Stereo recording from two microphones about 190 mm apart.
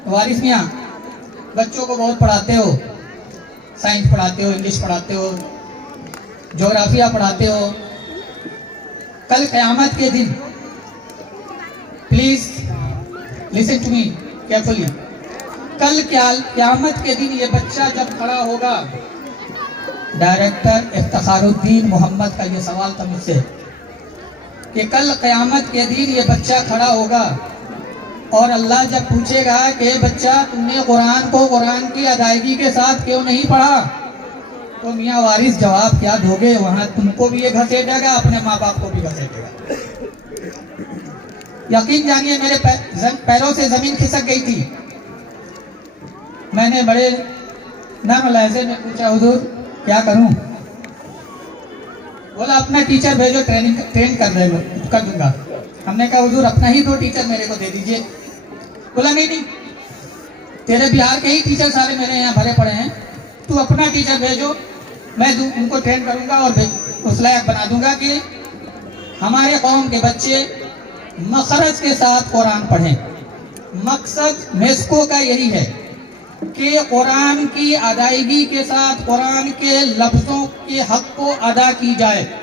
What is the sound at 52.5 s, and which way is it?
A man's voice, 25° left (ahead or behind).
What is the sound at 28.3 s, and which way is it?
A man's voice, 25° left (ahead or behind).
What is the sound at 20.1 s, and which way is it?
Speech, 25° left (ahead or behind).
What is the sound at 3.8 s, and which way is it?
Speech, 25° left (ahead or behind).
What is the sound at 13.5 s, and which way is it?
Speech, 25° left (ahead or behind).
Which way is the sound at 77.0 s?
30° left (ahead or behind).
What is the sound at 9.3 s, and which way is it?
Speech, 25° left (ahead or behind).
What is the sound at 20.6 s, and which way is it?
A man's voice, 25° left (ahead or behind).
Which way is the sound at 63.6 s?
25° left (ahead or behind).